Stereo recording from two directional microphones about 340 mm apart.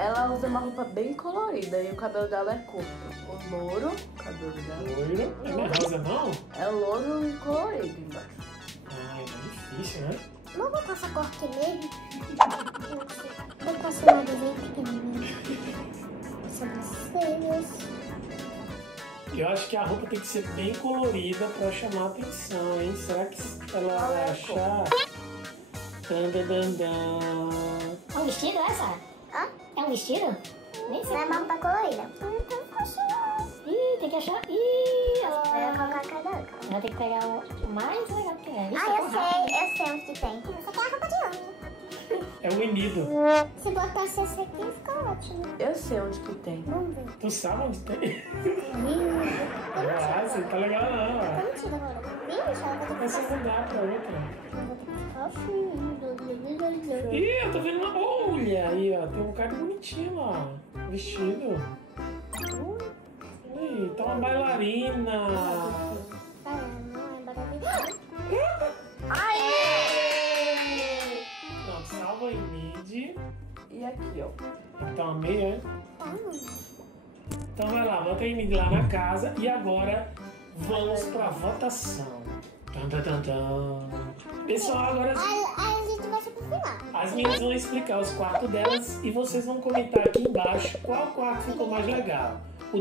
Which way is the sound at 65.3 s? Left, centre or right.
Centre.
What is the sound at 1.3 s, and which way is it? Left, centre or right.
Speech, centre.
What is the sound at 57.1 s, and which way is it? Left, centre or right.
A woman's voice, centre.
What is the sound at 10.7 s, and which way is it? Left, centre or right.
Speech, centre.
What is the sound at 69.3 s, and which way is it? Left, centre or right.
Music, centre.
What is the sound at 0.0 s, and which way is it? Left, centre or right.
Music, centre.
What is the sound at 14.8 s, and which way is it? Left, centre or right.
Music, centre.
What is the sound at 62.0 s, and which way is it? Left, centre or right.
Music, centre.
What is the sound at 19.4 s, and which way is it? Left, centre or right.
Speech, right.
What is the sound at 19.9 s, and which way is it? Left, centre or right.
Speech, centre.